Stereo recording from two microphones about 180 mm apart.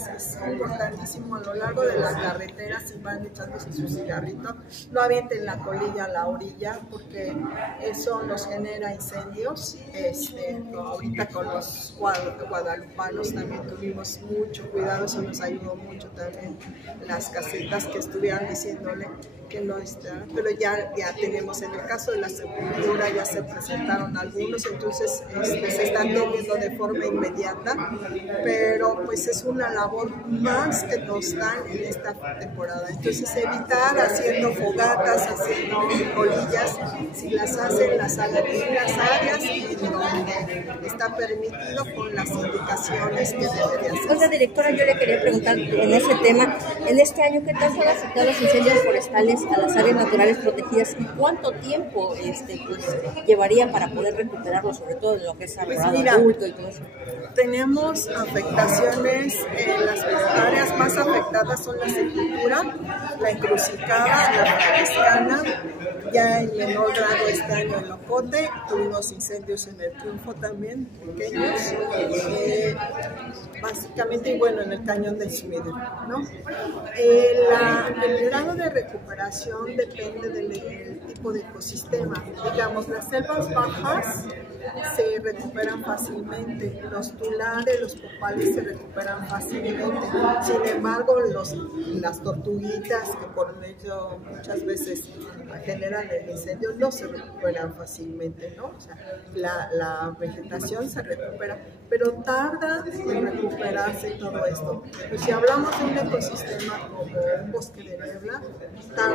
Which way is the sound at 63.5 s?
10° right (ahead or behind).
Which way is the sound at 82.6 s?
10° right (ahead or behind).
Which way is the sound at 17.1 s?
5° right (ahead or behind).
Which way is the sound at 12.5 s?
Centre (ahead or behind).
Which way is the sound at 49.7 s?
60° right (ahead or behind).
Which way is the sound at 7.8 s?
10° right (ahead or behind).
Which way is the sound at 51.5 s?
40° right (ahead or behind).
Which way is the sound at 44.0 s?
65° right (ahead or behind).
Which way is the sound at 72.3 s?
10° right (ahead or behind).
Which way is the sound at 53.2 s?
50° right (ahead or behind).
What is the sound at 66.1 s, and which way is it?
Speech, 10° right (ahead or behind).